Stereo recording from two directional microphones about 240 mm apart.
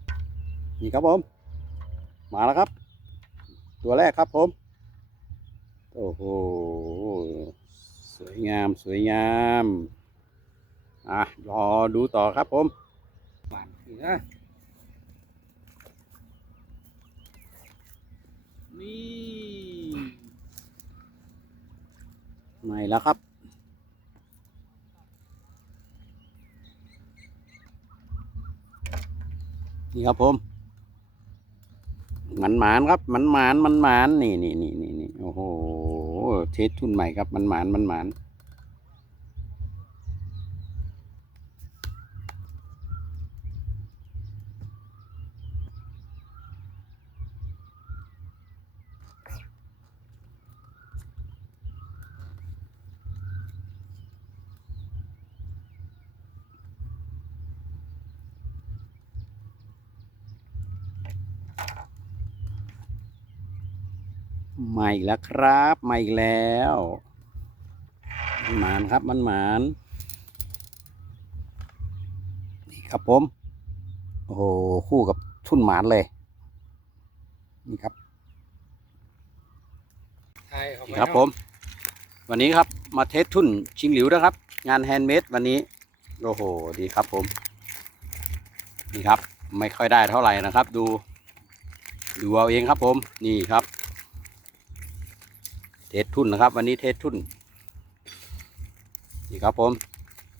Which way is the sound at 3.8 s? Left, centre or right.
Centre.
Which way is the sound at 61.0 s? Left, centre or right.
Right.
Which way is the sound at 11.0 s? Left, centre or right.
Centre.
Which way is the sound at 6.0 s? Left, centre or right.
Centre.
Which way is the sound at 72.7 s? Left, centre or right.
Centre.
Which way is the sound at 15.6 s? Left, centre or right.
Centre.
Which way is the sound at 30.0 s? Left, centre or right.
Right.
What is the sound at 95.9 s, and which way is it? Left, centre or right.
Speech, centre.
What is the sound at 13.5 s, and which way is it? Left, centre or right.
Speech, right.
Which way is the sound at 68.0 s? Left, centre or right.
Right.